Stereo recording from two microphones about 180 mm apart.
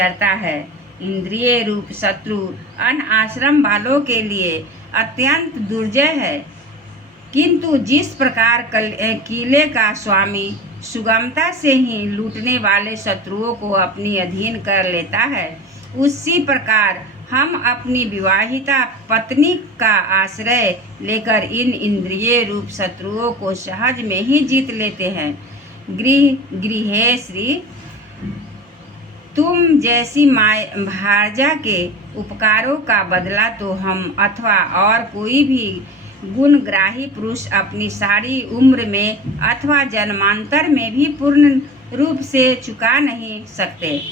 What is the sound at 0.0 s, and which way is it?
A woman's voice, 10° right (ahead or behind).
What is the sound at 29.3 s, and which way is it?
A woman's voice, 15° right (ahead or behind).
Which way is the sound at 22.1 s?
15° right (ahead or behind).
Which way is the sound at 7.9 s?
15° right (ahead or behind).